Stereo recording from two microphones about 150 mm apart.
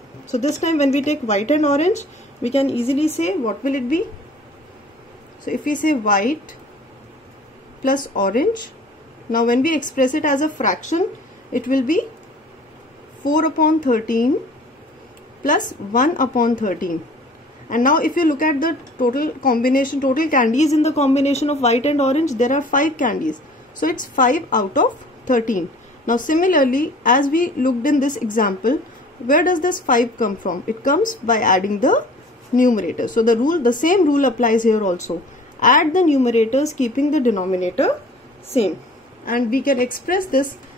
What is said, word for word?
So this time when we take white and orange, we can easily say what will it be? So if we say white plus orange, now when we express it as a fraction, it will be four upon thirteen plus one upon thirteen. And now if you look at the total combination, total candies in the combination of white and orange, there are five candies. So it's five out of thirteen. Now similarly, as we looked in this example, where does this five come from? It comes by adding the numerator. So the rule, the same rule applies here also. Add the numerators keeping the denominator same. And we can express this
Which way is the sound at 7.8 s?
65° left (ahead or behind).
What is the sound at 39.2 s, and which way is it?
A woman's voice, 70° left (ahead or behind).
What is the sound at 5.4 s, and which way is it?
A woman's voice, 60° left (ahead or behind).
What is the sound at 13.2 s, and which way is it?
A woman's voice, 65° left (ahead or behind).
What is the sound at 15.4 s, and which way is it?
A woman's voice, 60° left (ahead or behind).